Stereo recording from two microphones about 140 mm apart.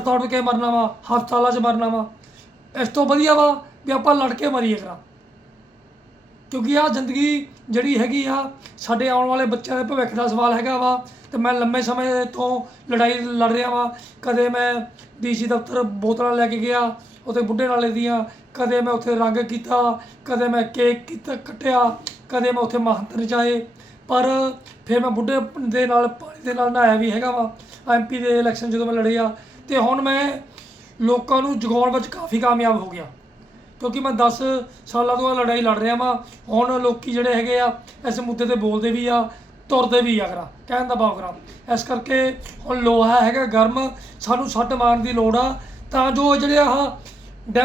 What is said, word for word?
ਤੌੜ ਕੇ ਮਰਨਾ ਵਾ, ਹਸਪਤਾਲਾਂ 'ਚ ਮਰਨਾ ਵਾ। ਇਸ ਤੋਂ ਵਧੀਆ ਵਾ ਵੀ ਆਪਾਂ ਲੜ ਕੇ ਮਰੀਏ ਕਰਾਂ, ਕਿਉਂਕਿ ਆਹ ਜ਼ਿੰਦਗੀ ਜਿਹੜੀ ਹੈਗੀ ਆ ਸਾਡੇ ਆਉਣ ਵਾਲੇ ਬੱਚਿਆਂ ਦੇ ਭਵਿੱਖ ਦਾ ਸਵਾਲ ਹੈਗਾ ਵਾ। ਅਤੇ ਮੈਂ ਲੰਮੇ ਸਮੇਂ ਤੋਂ ਲੜਾਈ ਲੜ ਰਿਹਾ ਵਾ। ਕਦੇ ਮੈਂ ਡੀ ਸੀ ਦਫ਼ਤਰ ਬੋਤਲਾਂ ਲੈ ਕੇ ਗਿਆ ਉੱਥੇ ਬੁੱਢੇ ਨਾਲੇ ਦੀਆਂ, ਕਦੇ ਮੈਂ ਉੱਥੇ ਰੰਗ ਕੀਤਾ, ਕਦੇ ਮੈਂ ਕੇਕ ਕੀਤਾ ਕੱਟਿਆ, ਕਦੇ ਮੈਂ ਉੱਥੇ ਮਹੰਤ ਨਚਾਏ। ਪਰ ਫਿਰ ਮੈਂ ਬੁੱਢੇ ਦੇ ਨਾਲ ਪਾਣੀ ਦੇ ਨਾਲ ਨਹਾਇਆ ਵੀ ਹੈਗਾ ਵਾ ਐਮ ਪੀ ਦੇ ਇਲੈਕਸ਼ਨ ਜਦੋਂ ਮੈਂ ਲੜੇ ਆ। ਅਤੇ ਹੁਣ ਮੈਂ ਲੋਕਾਂ ਨੂੰ ਜਗਾਉਣ ਵਿੱਚ ਕਾਫੀ ਕਾਮਯਾਬ ਹੋ ਗਿਆ, ਕਿਉਂਕਿ ਮੈਂ ਦਸ ਸਾਲਾਂ ਤੋਂ ਲੜਾਈ ਲੜ ਰਿਹਾ ਵਾਂ। ਹੁਣ ਲੋਕ ਜਿਹੜੇ ਹੈਗੇ ਆ ਇਸ ਮੁੱਦੇ 'ਤੇ ਬੋਲਦੇ ਵੀ ਆ, ਤੁਰਦੇ ਵੀ ਆ ਕਰਾਂ, ਕਹਿਣ ਦਾ ਭਾਵ ਕਰਾਂ। ਇਸ ਕਰਕੇ ਹੁਣ ਲੋਹਾ ਹੈਗਾ ਗਰਮ, ਸਾਨੂੰ ਸੱਟ ਮਾਰਨ ਦੀ ਲੋੜ ਆ ਤਾਂ ਜੋ ਜਿਹੜੇ ਆਹ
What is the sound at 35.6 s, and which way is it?
A man's voice, 10° right (ahead or behind).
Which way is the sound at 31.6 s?
15° right (ahead or behind).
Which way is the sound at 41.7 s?
10° right (ahead or behind).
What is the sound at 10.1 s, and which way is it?
A man's voice, centre (ahead or behind).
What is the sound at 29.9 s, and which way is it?
A man's voice, 5° right (ahead or behind).